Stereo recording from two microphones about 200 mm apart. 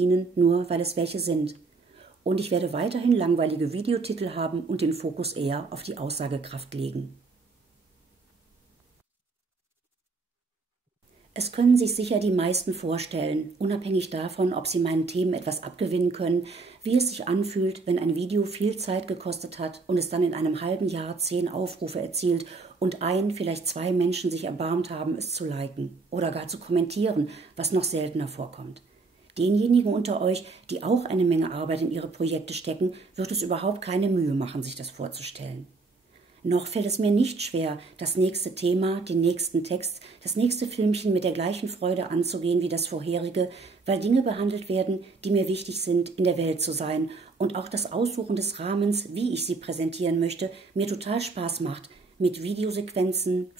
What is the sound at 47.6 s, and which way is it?
A woman's voice, 55° right (ahead or behind).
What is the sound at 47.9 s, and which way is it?
Speech, 30° right (ahead or behind).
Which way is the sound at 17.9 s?
30° right (ahead or behind).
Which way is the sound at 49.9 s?
30° right (ahead or behind).